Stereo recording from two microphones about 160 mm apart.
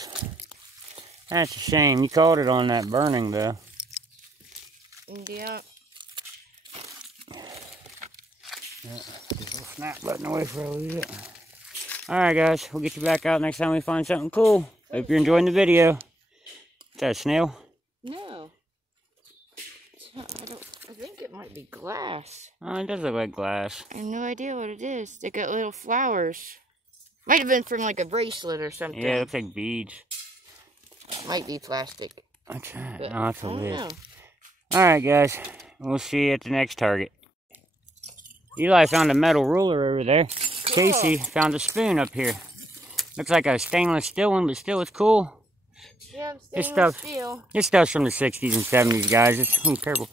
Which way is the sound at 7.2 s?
25° right (ahead or behind).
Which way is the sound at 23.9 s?
55° right (ahead or behind).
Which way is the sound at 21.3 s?
15° right (ahead or behind).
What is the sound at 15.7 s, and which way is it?
Speech, 15° right (ahead or behind).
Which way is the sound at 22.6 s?
5° right (ahead or behind).